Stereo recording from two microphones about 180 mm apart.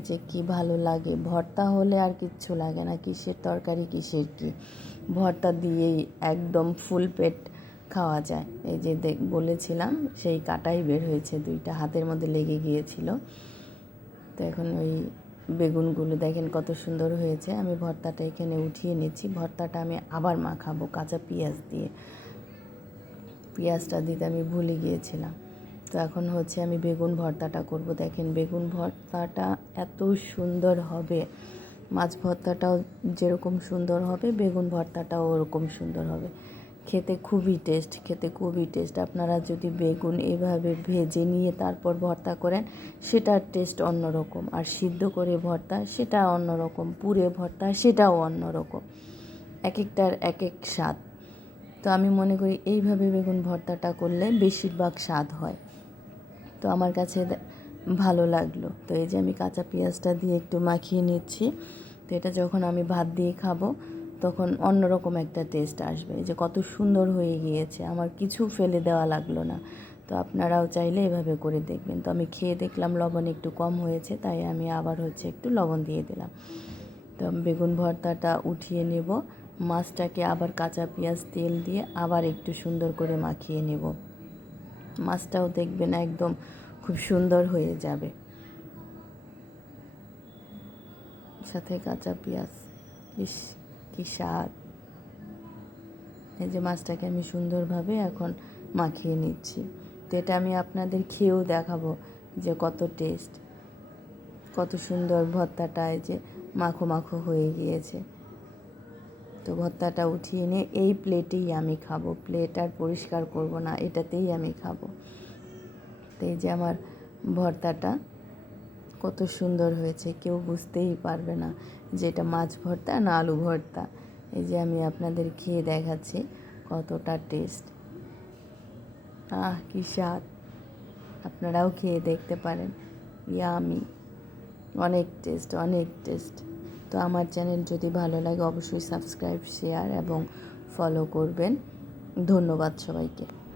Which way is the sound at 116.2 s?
15° left (ahead or behind).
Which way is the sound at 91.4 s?
10° left (ahead or behind).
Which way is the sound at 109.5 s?
15° left (ahead or behind).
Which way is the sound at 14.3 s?
10° left (ahead or behind).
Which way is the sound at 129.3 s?
15° left (ahead or behind).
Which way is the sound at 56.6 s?
15° left (ahead or behind).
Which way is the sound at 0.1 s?
20° left (ahead or behind).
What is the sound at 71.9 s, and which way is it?
Speech, 10° left (ahead or behind).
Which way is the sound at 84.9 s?
10° left (ahead or behind).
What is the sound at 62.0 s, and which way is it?
A woman's voice, 15° left (ahead or behind).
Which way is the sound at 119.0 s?
15° left (ahead or behind).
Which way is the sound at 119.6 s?
15° left (ahead or behind).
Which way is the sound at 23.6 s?
15° left (ahead or behind).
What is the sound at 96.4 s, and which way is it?
A woman's voice, 15° left (ahead or behind).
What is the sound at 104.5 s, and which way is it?
A woman's voice, 15° left (ahead or behind).